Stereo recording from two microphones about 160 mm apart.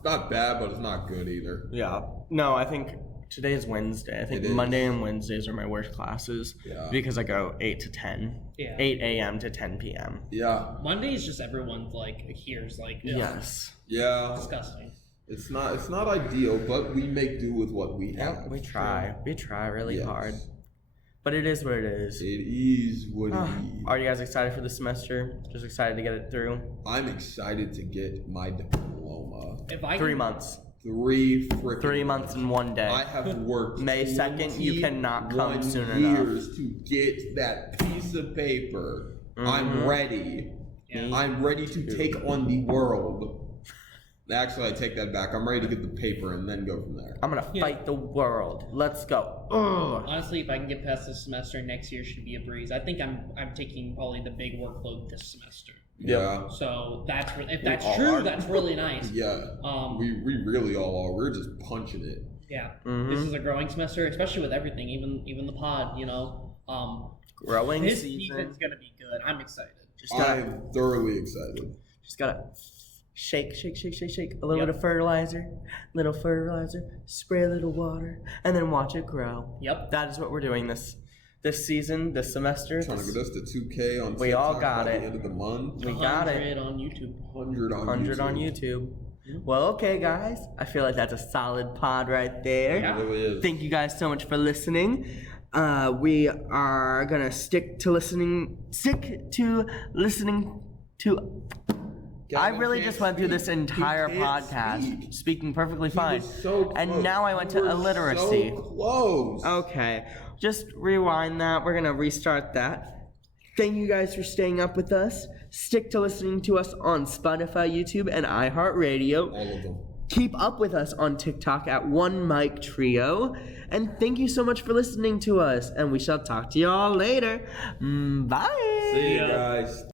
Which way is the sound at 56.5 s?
45° right (ahead or behind).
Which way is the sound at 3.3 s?
15° left (ahead or behind).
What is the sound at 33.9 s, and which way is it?
A man's voice, 20° left (ahead or behind).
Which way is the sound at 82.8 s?
20° right (ahead or behind).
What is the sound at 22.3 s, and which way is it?
Speech, 20° right (ahead or behind).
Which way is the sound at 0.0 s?
20° right (ahead or behind).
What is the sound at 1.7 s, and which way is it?
Speech, 5° right (ahead or behind).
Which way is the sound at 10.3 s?
20° right (ahead or behind).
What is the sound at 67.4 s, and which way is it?
Speech, 20° left (ahead or behind).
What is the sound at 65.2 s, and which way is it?
Speech, 45° right (ahead or behind).